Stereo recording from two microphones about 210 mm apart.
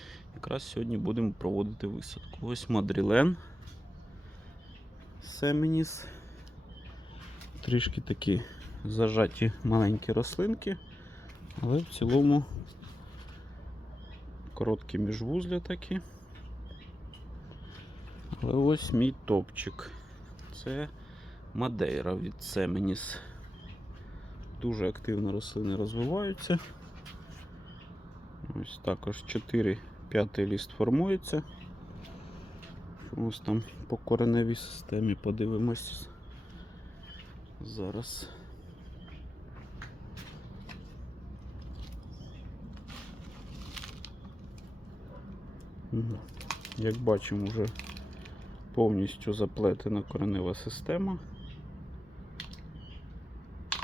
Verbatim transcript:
Якраз сьогодні будемо проводити висадку. Ось Мадрілен Семеніс. Трішки такі зажаті маленькі рослинки, але в цілому короткі міжвузля такі. Але ось мій топчик. Це Мадейра від Семеніс. Дуже активно рослини розвиваються. Ось також чотири-п'ятий лист формується. Ось там по кореневій системі подивимось зараз. Як бачимо, вже повністю заплетена коренева система.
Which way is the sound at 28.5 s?
5° left (ahead or behind).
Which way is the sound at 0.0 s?
Centre (ahead or behind).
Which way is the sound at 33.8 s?
15° left (ahead or behind).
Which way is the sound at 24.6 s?
5° left (ahead or behind).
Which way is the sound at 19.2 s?
5° right (ahead or behind).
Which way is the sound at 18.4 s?
25° left (ahead or behind).